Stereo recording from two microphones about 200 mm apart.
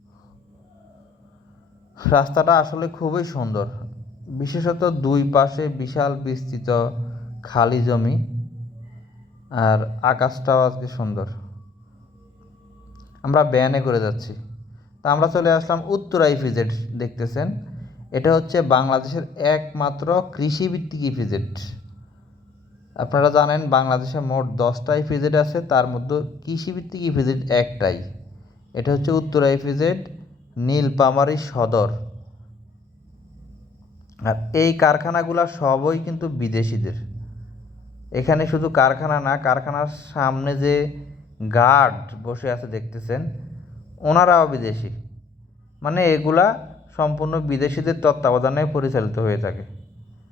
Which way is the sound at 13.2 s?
20° left (ahead or behind).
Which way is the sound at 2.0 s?
20° left (ahead or behind).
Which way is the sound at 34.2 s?
15° left (ahead or behind).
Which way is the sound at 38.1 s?
15° left (ahead or behind).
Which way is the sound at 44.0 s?
5° left (ahead or behind).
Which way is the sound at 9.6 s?
20° left (ahead or behind).